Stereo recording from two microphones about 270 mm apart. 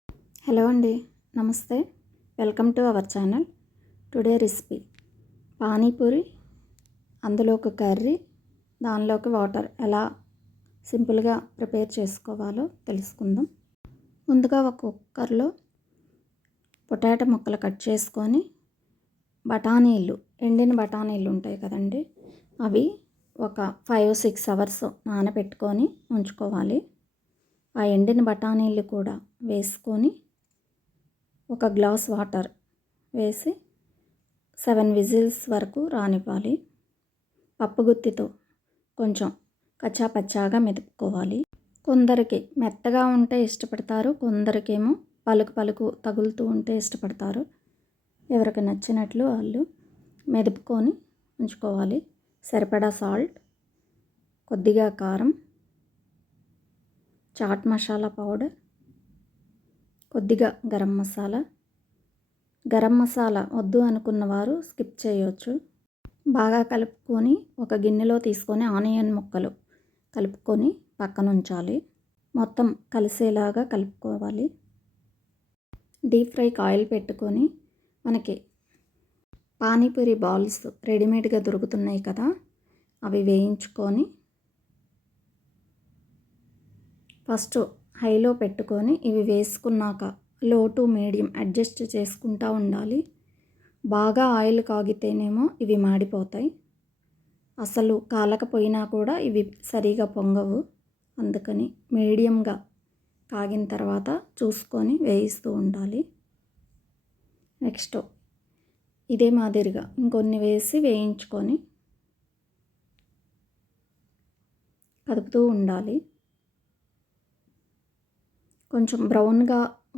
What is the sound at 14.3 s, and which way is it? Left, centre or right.
Speech, centre.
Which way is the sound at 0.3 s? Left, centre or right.
Centre.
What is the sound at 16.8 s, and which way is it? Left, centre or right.
A woman's voice, centre.